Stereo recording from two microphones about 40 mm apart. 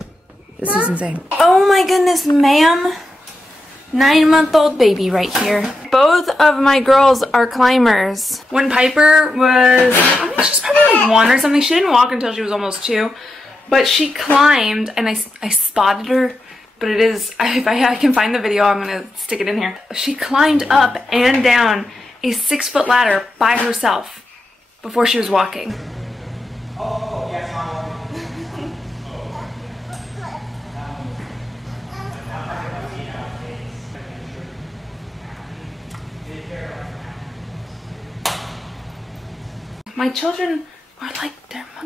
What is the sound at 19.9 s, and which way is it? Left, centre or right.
A woman's voice, centre.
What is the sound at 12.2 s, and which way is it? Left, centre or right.
A woman's voice, centre.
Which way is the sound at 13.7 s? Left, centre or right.
Centre.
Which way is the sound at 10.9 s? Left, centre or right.
Right.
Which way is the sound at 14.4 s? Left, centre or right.
Centre.